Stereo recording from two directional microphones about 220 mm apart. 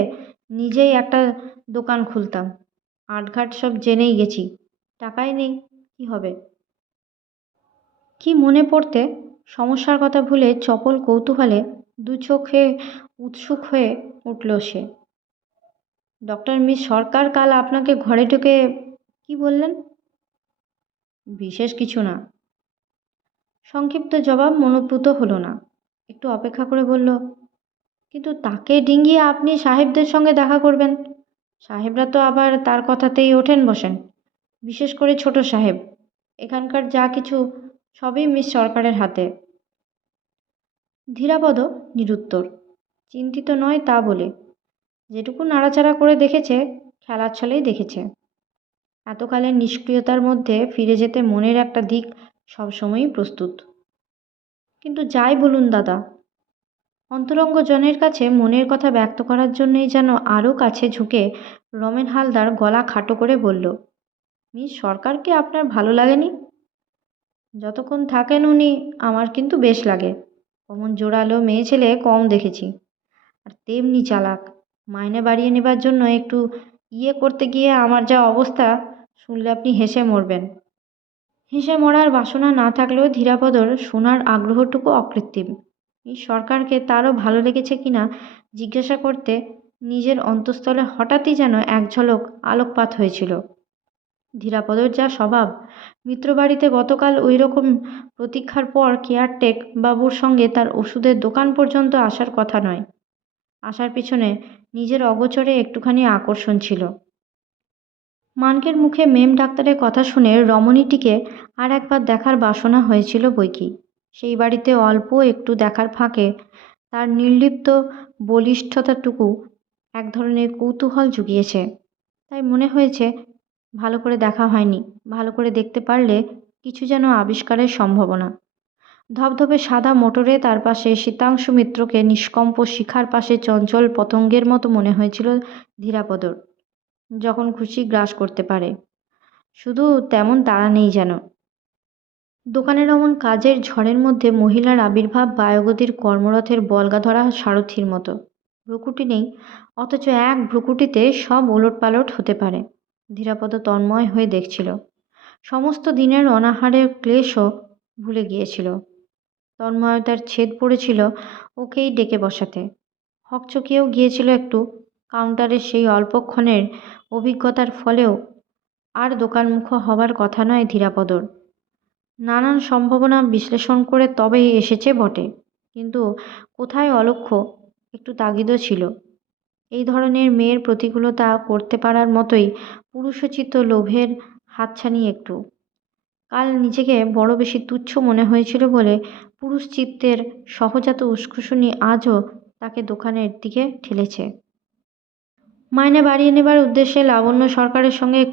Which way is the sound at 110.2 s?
40° right (ahead or behind).